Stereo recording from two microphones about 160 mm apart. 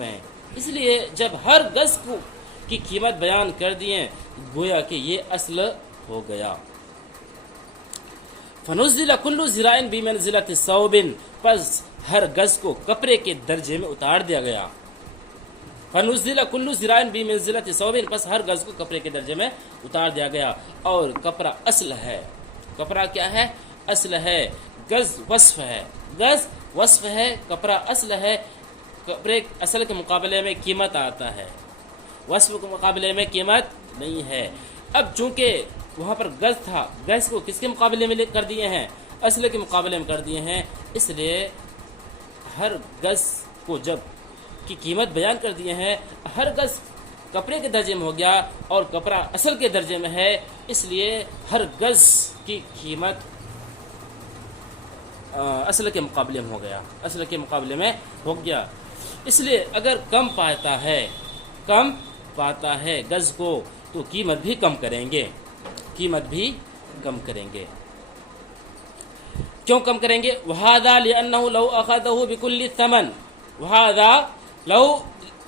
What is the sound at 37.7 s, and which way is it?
A man's voice, 40° left (ahead or behind).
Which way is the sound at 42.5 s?
40° left (ahead or behind).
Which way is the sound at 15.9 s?
35° left (ahead or behind).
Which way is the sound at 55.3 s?
35° left (ahead or behind).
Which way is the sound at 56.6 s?
35° left (ahead or behind).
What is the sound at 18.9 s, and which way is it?
Speech, 35° left (ahead or behind).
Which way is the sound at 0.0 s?
35° left (ahead or behind).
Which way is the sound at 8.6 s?
30° left (ahead or behind).